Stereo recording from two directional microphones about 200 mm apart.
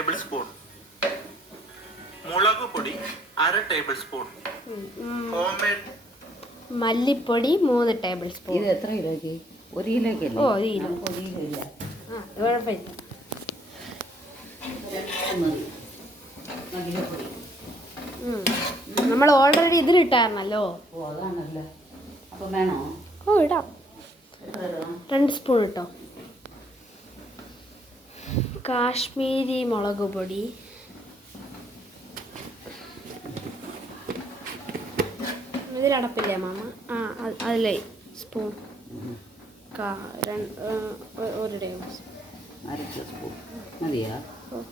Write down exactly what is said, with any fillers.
Table spoon, മുളക് പൊടി അര ടേബിൾ സ്പൂൺ, ഹോംമേഡ് മല്ലിപ്പൊടി മൂന്ന് ടേബിൾ സ്പൂൺ. ഇത് എത്ര കിലോക്ക്? ഒരു കിലോക്ക്. ഓ ഒരു കിലോ. ഒരു കിലോ ഇല്ല. ആ കുഴപ്പമില്ല. നമ്മൾ ഓൾറെഡി ഇതിലിട്ടായിരുന്നല്ലോ. ഓ അതാണല്ലോ. അപ്പം വേണോ? ഓ ഇടാം. രണ്ട് സ്പൂൺ ഇട്ടോ. കാശ്മീരി മുളക് പൊടി, ഇതിലടപ്പില്ലേ മാമ? ആ അതിലേ സ്പൂൺ ഒരു ടേബിൾ സ്പൂൺ മതിയാ?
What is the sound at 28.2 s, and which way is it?
Speech, 35° left (ahead or behind).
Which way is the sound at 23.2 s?
10° left (ahead or behind).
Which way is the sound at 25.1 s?
25° left (ahead or behind).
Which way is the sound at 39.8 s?
10° right (ahead or behind).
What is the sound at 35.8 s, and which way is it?
A woman's voice, 15° right (ahead or behind).